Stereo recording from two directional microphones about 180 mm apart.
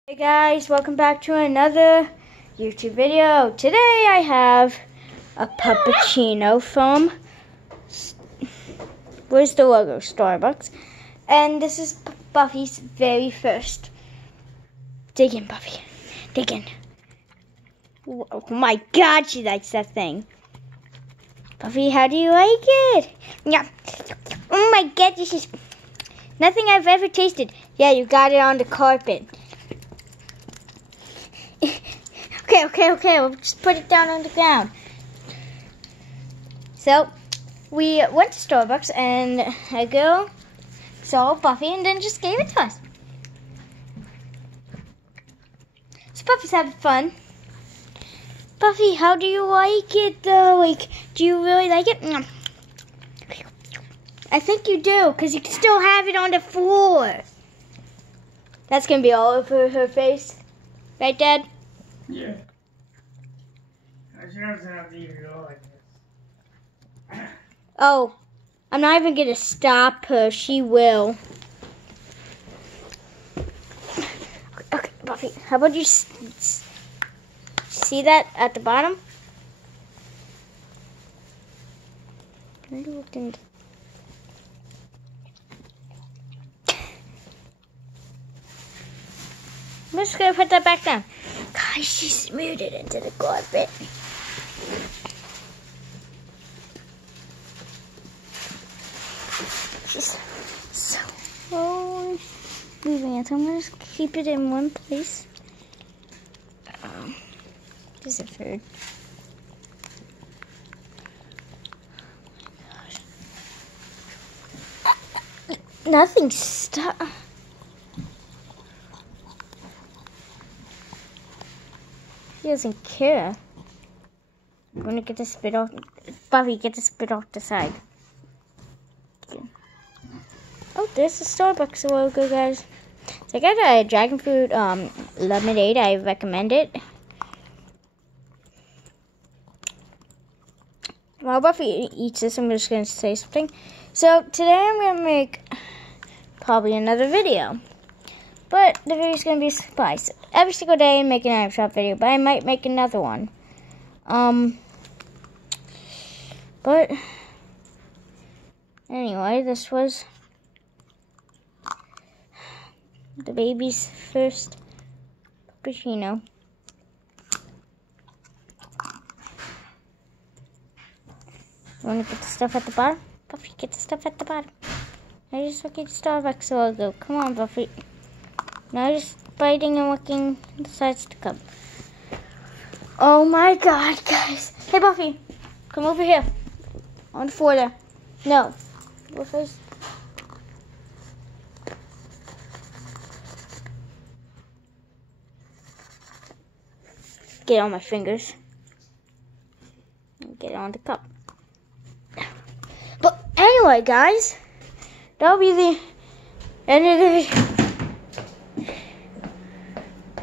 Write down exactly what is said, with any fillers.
Hey guys, welcome back to another YouTube video. Today I have a Puppuccino foam. Where's the logo? Starbucks. And this is Buffy's very first. Dig in, Buffy. Dig in. Oh my God, she likes that thing. Buffy, how do you like it? Yeah. Oh my God, this is nothing I've ever tasted. Yeah, you got it on the carpet. Okay, okay, okay, we'll just put it down on the ground. So, we went to Starbucks and a girl saw Buffy and then just gave it to us. So Buffy's having fun. Buffy, how do you like it though? Like, do you really like it? I think you do, because you can still have it on the floor. That's going to be all over her face. Right, Dad? Yeah. I sure have to leave it all like this. Oh, I'm not even going to stop her. She will. Okay, Buffy, how about you see that at the bottom? I'm just going to put that back down. Guys, she smeared it into the carpet. She's so leaving it. I'm going to keep it in one place. Um, this is food. Oh my gosh. Nothing stuck. He doesn't care. I'm gonna get the spit off. Buffy, get the spit off the side. Oh, there's the Starbucks logo, guys. So I got a dragon fruit um, lemonade. I recommend it. While Buffy eats this, I'm just gonna say something. So today I'm gonna make probably another video. But the video's going to be a surprise. Every single day I make an item shop video, but I might make another one. Um, but, anyway, this was the baby's first Puppuccino. You want to get the stuff at the bottom? Buffy, get the stuff at the bottom. I just look at the Starbucks logo. Come on, Buffy. Now just biting and looking the sides to come. Oh my God, guys. Hey, Buffy. Come over here. On the floor there. No. Go first. Get it on my fingers. And get it on the cup. But anyway, guys. That'll be the end of the video.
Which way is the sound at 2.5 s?
15° right (ahead or behind).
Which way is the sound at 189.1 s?
10° right (ahead or behind).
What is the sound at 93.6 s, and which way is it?
Speech, 15° right (ahead or behind).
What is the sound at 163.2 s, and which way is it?
Speech, 10° right (ahead or behind).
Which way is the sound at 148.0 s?
25° left (ahead or behind).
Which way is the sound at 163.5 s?
10° right (ahead or behind).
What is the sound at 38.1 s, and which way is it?
A woman's voice, 5° right (ahead or behind).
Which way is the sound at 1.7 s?
10° left (ahead or behind).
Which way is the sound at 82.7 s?
Centre (ahead or behind).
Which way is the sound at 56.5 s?
10° right (ahead or behind).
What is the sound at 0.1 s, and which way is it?
Speech, 5° right (ahead or behind).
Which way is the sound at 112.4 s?
5° left (ahead or behind).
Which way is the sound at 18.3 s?
Centre (ahead or behind).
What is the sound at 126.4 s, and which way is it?
Speech, 15° left (ahead or behind).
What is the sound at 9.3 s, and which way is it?
Speech, 5° right (ahead or behind).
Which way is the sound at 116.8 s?
Centre (ahead or behind).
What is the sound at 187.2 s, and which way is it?
A woman's voice, centre (ahead or behind).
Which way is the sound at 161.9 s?
Centre (ahead or behind).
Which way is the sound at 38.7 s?
15° left (ahead or behind).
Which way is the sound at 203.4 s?
15° left (ahead or behind).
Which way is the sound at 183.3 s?
10° left (ahead or behind).